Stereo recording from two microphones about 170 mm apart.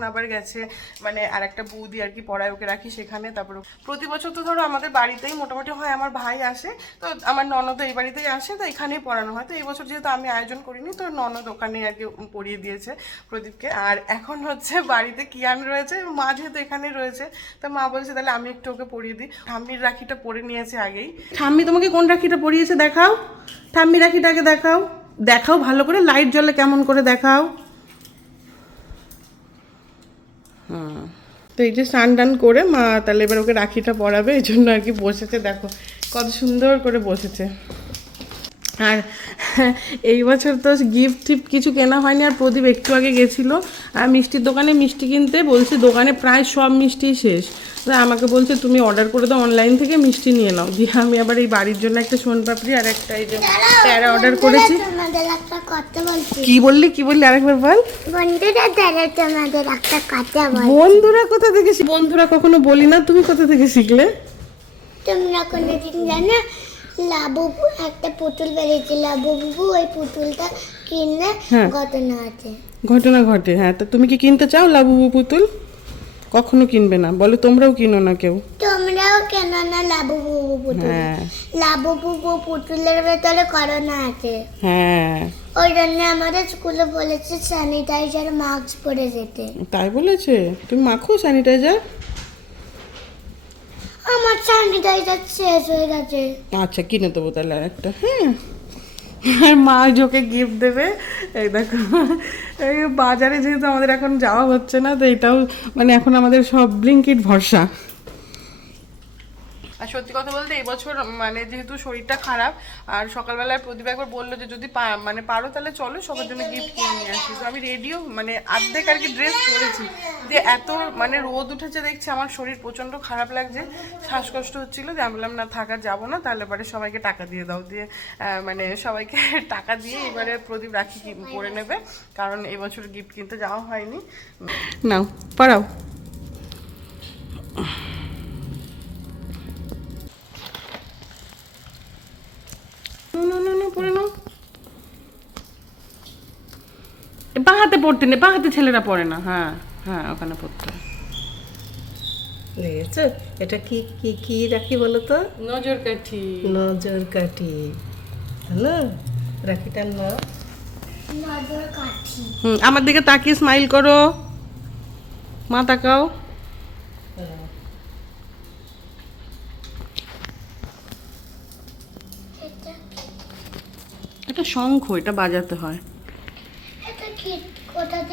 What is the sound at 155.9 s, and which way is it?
Speech, 5° left (ahead or behind).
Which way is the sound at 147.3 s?
10° left (ahead or behind).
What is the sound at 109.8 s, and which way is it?
Speech, 10° left (ahead or behind).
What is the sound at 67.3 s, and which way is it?
A child's voice, 20° left (ahead or behind).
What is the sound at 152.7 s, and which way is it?
Speech, 85° left.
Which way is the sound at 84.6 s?
50° left (ahead or behind).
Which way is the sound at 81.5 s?
10° left (ahead or behind).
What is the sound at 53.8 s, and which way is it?
A child's voice, 5° left (ahead or behind).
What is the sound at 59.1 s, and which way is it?
A child's voice, 15° left (ahead or behind).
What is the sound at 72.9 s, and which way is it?
A man's voice, 80° left.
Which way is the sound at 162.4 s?
5° left (ahead or behind).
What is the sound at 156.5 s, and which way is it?
Speech, 90° left.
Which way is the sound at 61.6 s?
80° left.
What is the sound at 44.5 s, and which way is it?
Speech, 30° left (ahead or behind).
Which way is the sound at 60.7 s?
15° left (ahead or behind).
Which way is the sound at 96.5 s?
60° left (ahead or behind).